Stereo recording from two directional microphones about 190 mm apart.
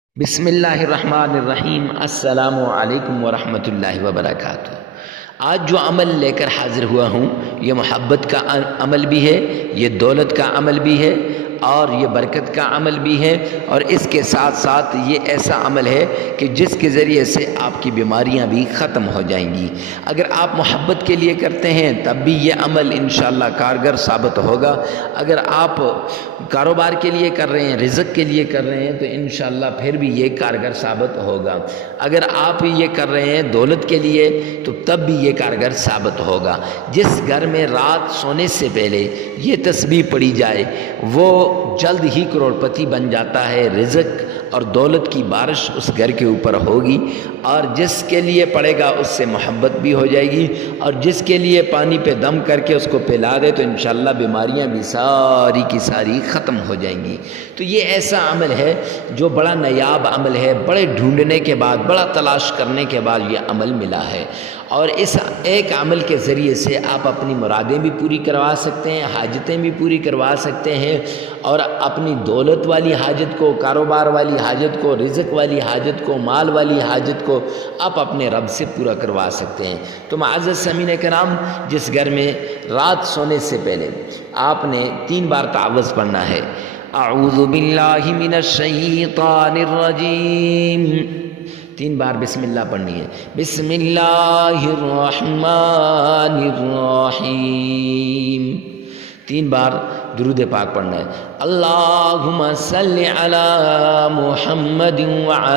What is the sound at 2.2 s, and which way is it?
A man's voice, 25° right (ahead or behind).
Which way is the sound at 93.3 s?
35° right (ahead or behind).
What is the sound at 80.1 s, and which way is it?
A man's voice, 25° right (ahead or behind).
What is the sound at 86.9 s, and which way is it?
Mantra, 50° right (ahead or behind).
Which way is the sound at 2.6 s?
15° right (ahead or behind).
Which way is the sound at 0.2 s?
50° right (ahead or behind).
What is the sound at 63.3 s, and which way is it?
A man's voice, 35° right (ahead or behind).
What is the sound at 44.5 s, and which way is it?
A man's voice, 55° right (ahead or behind).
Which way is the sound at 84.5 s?
20° right (ahead or behind).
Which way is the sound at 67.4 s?
30° right (ahead or behind).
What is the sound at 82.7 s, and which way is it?
A man's voice, 25° right (ahead or behind).